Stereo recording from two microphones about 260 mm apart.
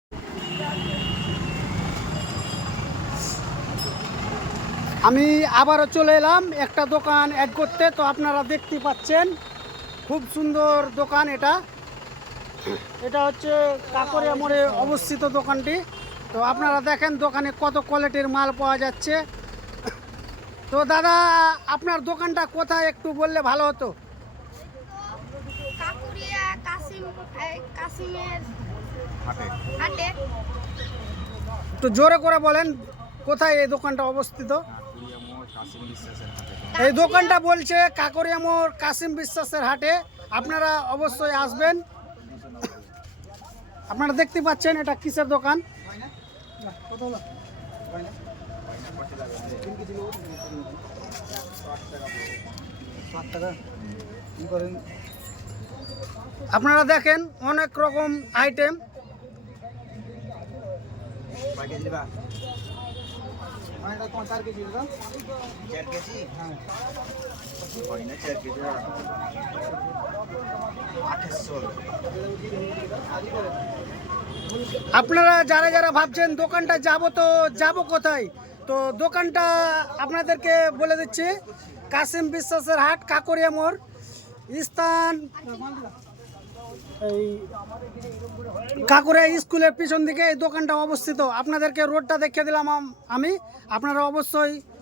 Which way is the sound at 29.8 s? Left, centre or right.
Centre.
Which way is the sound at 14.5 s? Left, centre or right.
Centre.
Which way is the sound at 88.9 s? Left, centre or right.
Centre.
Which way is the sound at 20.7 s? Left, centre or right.
Centre.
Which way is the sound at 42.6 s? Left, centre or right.
Centre.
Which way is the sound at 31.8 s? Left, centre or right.
Centre.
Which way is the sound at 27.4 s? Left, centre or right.
Centre.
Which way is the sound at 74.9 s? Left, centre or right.
Centre.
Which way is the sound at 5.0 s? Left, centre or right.
Centre.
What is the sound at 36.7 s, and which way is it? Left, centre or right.
Speech, centre.